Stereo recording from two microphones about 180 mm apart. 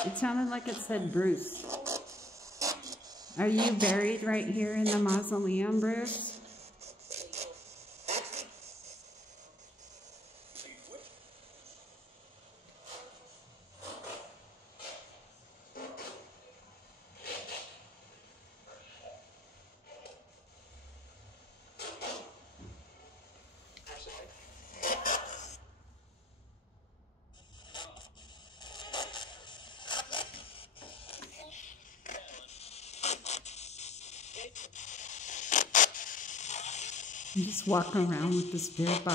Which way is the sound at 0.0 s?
5° left (ahead or behind).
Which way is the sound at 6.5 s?
35° right (ahead or behind).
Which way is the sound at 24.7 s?
50° left (ahead or behind).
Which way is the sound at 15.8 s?
55° left (ahead or behind).